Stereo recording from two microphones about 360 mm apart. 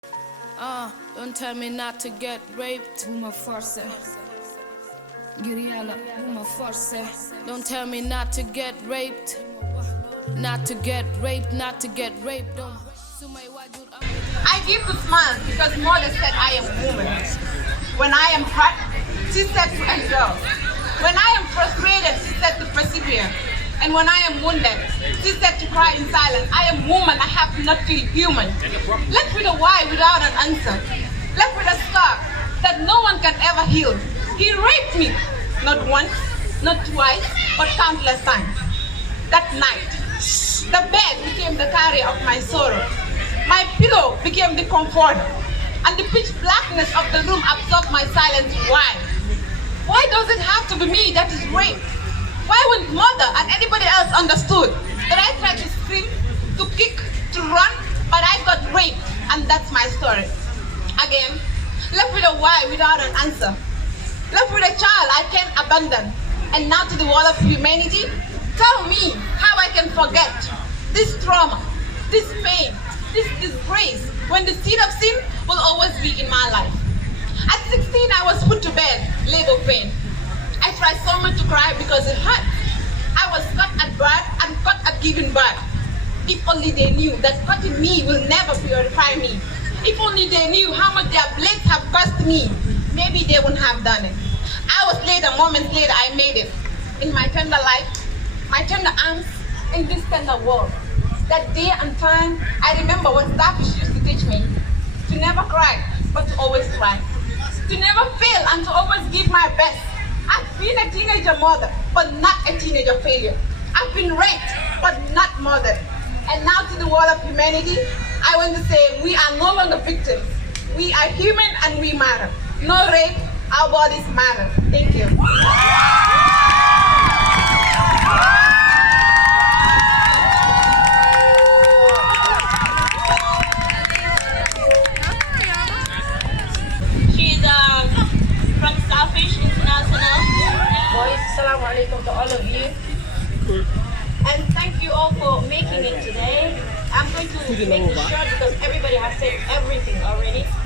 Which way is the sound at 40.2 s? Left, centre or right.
Left.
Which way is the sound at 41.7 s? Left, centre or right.
Centre.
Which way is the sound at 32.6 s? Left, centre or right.
Centre.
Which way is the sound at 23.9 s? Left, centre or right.
Centre.